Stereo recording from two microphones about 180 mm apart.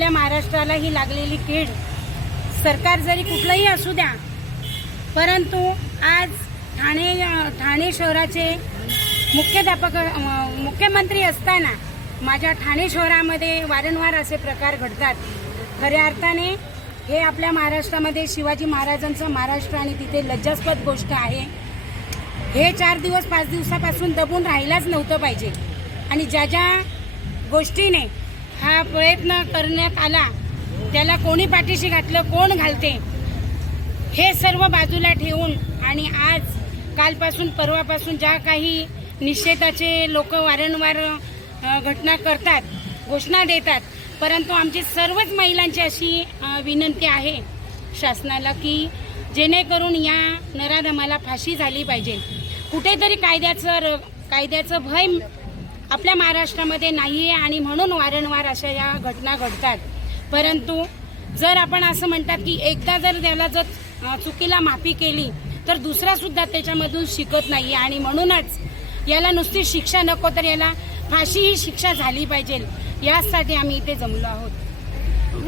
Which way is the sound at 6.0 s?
70° left (ahead or behind).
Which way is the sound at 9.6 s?
55° left (ahead or behind).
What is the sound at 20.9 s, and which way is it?
A woman's voice, 55° left (ahead or behind).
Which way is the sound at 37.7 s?
40° left (ahead or behind).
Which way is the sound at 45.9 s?
20° left (ahead or behind).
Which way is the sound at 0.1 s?
35° left (ahead or behind).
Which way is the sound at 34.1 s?
45° left (ahead or behind).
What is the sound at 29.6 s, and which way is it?
Speech, 20° left (ahead or behind).